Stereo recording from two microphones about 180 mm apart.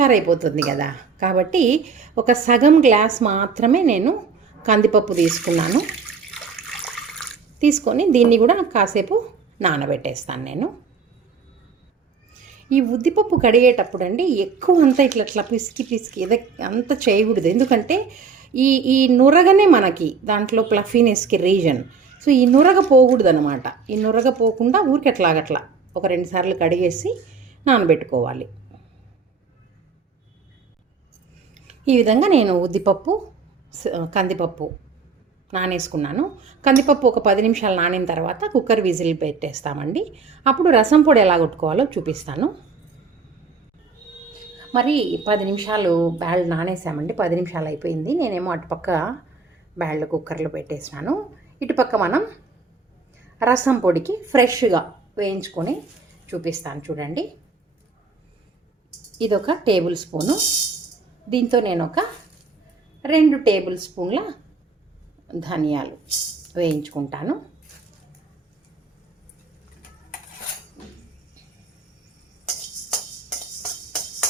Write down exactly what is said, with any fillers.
తయారైపోతుంది కదా. కాబట్టి ఒక సగం గ్లాస్ మాత్రమే నేను కందిపప్పు తీసుకున్నాను. తీసుకొని దీన్ని కూడా కాసేపు నానబెట్టేస్తాను నేను. ఈ ఉద్దిపప్పు కడిగేటప్పుడు అండి ఎక్కువ అంతా ఇట్లా ఇట్లా పిసికి పిసికి ఏదో అంత చేయకూడదు. ఎందుకంటే ఈ ఈ నురగనే మనకి దాంట్లో ప్లఫీనెస్కి రీజన్. సో ఈ నురగ పోకూడదు అనమాట. ఈ నురగ పోకుండా ఊరికి ఎట్లాగట్లా ఒక రెండు సార్లు కడిగేసి నానబెట్టుకోవాలి. ఈ విధంగా నేను ఉద్దిపప్పు కందిపప్పు నానేసుకున్నాను. కందిపప్పు ఒక పది నిమిషాలు నానిన తర్వాత కుక్కర్ విజిల్ పెట్టేస్తామండి. అప్పుడు రసం పొడి ఎలా కొట్టుకోవాలో చూపిస్తాను. మరి పది నిమిషాలు బ్యాళ్ళు నానేసామండి. పది నిమిషాలు అయిపోయింది. నేనేమో అటుపక్క బ్యాళ్ళు కుక్కర్లో పెట్టేసినాను. ఇటుపక్క మనం రసం పొడికి ఫ్రెష్గా వేయించుకొని చూపిస్తాను చూడండి. ఇదొక టేబుల్ స్పూను. దీంతో నేను ఒక రెండు టేబుల్ స్పూన్ల ధనియాలు వేయించుకుంటాను.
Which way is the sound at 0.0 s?
45° right (ahead or behind).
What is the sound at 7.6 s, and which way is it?
A woman's voice, 40° right (ahead or behind).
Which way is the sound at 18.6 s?
45° right (ahead or behind).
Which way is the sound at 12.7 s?
45° right (ahead or behind).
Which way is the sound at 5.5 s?
65° right (ahead or behind).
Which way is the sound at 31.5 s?
40° right (ahead or behind).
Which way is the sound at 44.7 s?
30° right (ahead or behind).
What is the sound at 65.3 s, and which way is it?
A woman's voice, 25° right (ahead or behind).